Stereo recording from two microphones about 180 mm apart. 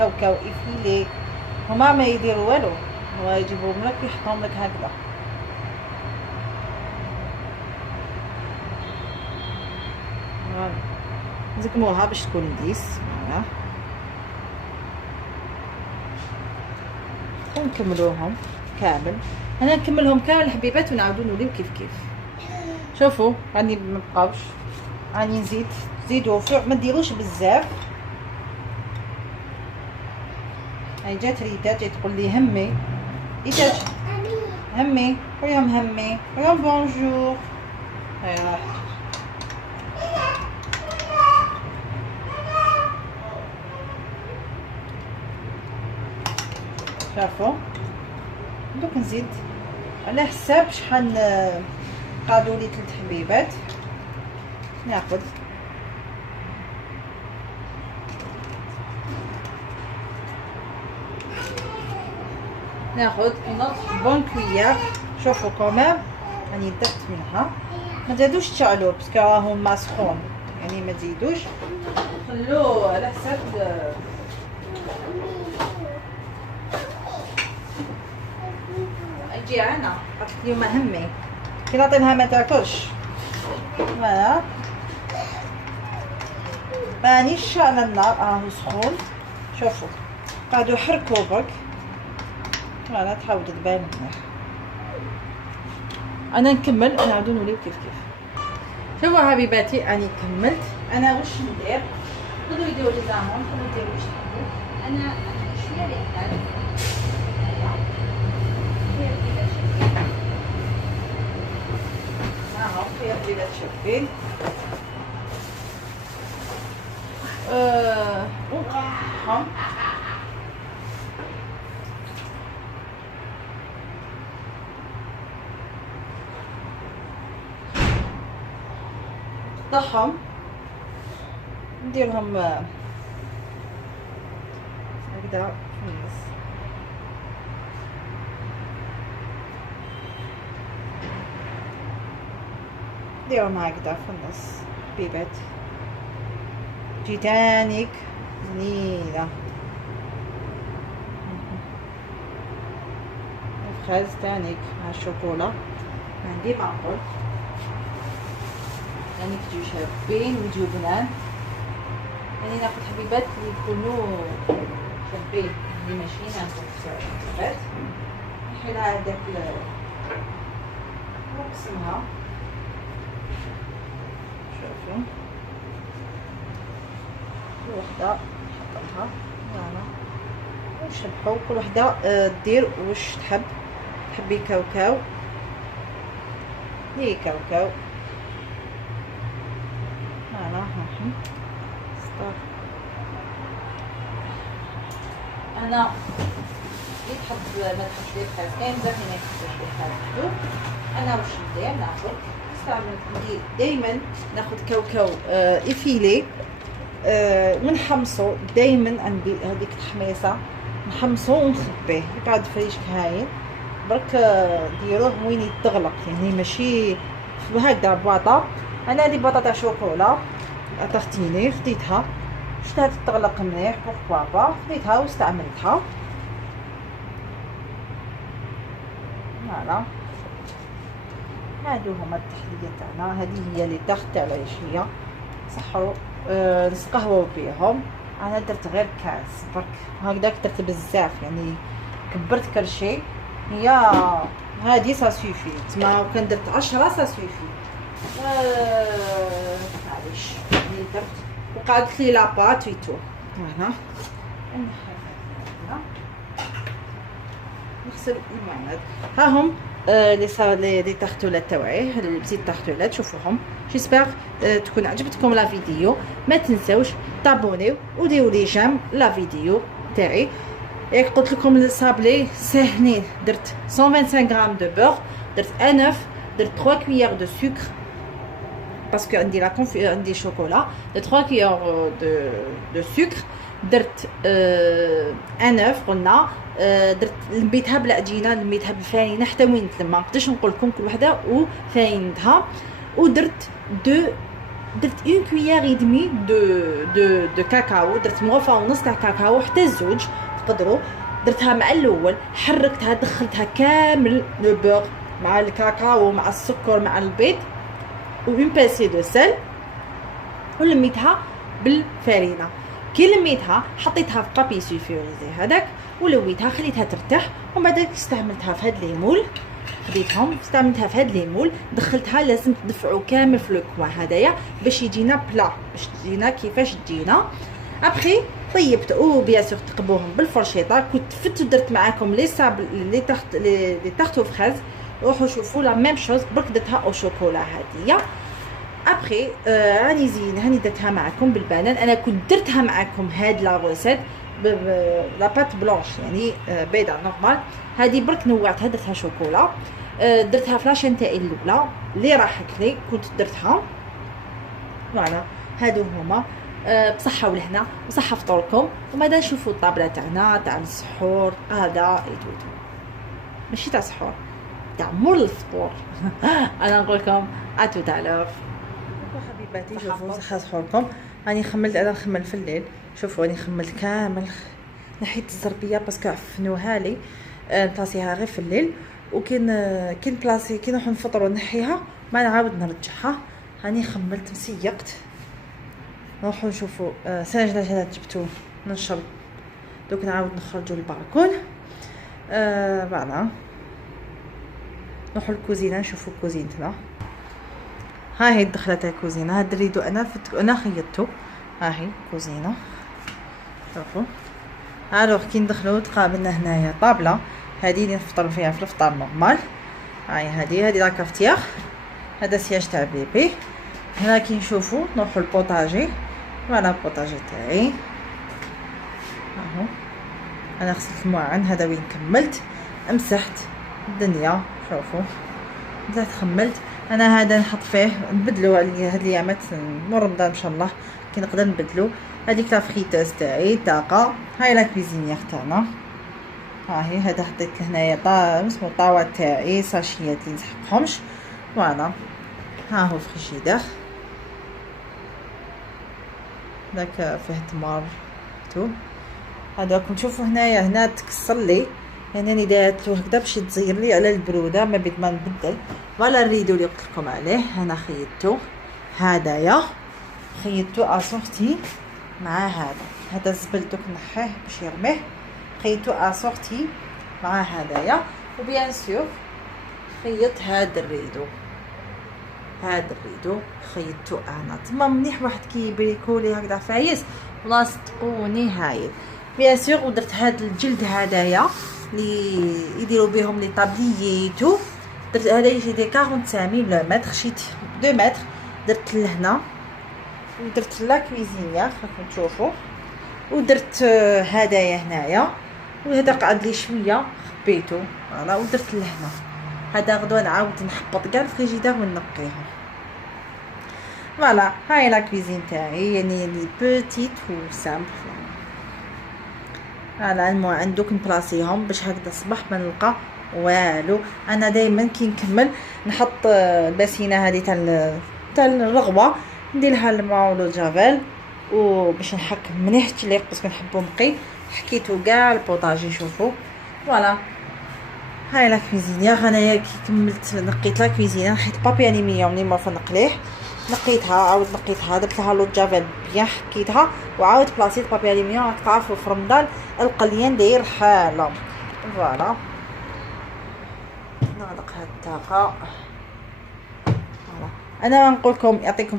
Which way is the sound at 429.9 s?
10° left (ahead or behind).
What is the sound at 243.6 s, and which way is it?
Speech, 15° right (ahead or behind).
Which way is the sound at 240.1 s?
25° right (ahead or behind).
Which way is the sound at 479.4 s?
10° left (ahead or behind).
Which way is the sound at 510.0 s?
10° left (ahead or behind).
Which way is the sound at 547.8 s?
15° left (ahead or behind).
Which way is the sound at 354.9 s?
45° right (ahead or behind).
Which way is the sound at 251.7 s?
45° right (ahead or behind).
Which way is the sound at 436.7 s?
10° left (ahead or behind).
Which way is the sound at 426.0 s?
15° left (ahead or behind).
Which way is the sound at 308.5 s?
45° right (ahead or behind).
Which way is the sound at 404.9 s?
5° left (ahead or behind).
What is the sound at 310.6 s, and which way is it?
A woman's voice, 35° right (ahead or behind).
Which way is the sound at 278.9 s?
50° right (ahead or behind).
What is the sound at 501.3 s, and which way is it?
A woman's voice, 20° left (ahead or behind).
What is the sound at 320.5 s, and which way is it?
A woman's voice, 45° right (ahead or behind).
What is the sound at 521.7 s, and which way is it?
A woman's voice, 5° left (ahead or behind).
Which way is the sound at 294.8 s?
45° right (ahead or behind).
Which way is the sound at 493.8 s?
15° left (ahead or behind).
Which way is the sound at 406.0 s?
15° left (ahead or behind).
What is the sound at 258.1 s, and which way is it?
Speech, 55° right (ahead or behind).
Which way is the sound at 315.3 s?
45° right (ahead or behind).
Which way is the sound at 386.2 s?
5° left (ahead or behind).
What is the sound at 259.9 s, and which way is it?
Speech, 35° right (ahead or behind).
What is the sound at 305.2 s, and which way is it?
Speech, 45° right (ahead or behind).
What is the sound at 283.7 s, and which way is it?
Speech, 50° right (ahead or behind).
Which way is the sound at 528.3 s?
10° left (ahead or behind).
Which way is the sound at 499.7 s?
15° left (ahead or behind).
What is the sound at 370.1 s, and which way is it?
Speech, 15° left (ahead or behind).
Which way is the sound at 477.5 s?
5° left (ahead or behind).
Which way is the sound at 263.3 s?
45° right (ahead or behind).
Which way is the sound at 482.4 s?
20° left (ahead or behind).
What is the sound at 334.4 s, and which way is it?
A woman's voice, 50° right (ahead or behind).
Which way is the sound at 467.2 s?
5° left (ahead or behind).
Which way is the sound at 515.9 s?
10° left (ahead or behind).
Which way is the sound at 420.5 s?
10° left (ahead or behind).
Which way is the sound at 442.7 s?
25° left (ahead or behind).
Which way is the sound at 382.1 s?
10° left (ahead or behind).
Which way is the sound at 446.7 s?
20° left (ahead or behind).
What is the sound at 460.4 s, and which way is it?
A woman's voice, 10° left (ahead or behind).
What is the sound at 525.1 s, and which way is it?
A woman's voice, 10° left (ahead or behind).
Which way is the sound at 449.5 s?
15° left (ahead or behind).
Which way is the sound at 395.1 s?
10° left (ahead or behind).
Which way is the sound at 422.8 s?
10° left (ahead or behind).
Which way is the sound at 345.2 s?
50° right (ahead or behind).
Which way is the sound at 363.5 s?
50° right (ahead or behind).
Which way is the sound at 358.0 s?
45° right (ahead or behind).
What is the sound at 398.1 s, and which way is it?
A woman's voice, 5° left (ahead or behind).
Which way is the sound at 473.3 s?
10° left (ahead or behind).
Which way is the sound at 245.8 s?
50° right (ahead or behind).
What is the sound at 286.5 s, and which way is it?
Speech, 50° right (ahead or behind).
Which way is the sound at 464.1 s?
5° left (ahead or behind).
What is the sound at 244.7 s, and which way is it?
A woman's voice, 35° right (ahead or behind).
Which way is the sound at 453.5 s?
20° left (ahead or behind).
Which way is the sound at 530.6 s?
25° left (ahead or behind).